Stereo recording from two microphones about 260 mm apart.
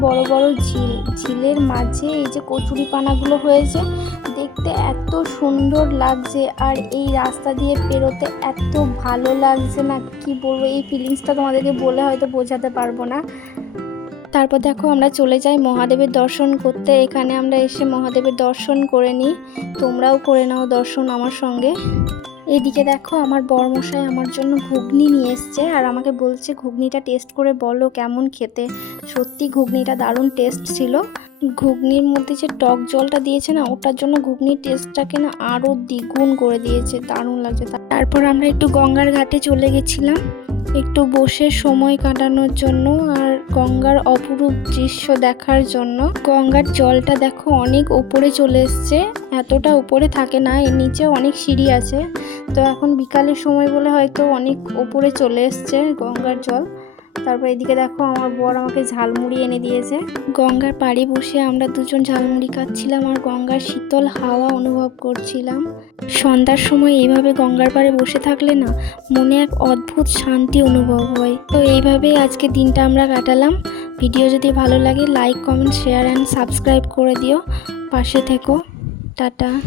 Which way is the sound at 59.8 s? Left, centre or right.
Left.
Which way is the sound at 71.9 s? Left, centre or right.
Left.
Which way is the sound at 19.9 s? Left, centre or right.
Left.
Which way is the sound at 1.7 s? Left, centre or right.
Centre.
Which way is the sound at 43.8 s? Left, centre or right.
Left.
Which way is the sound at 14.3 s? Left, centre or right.
Left.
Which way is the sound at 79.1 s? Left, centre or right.
Left.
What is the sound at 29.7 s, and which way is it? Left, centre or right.
Speech, left.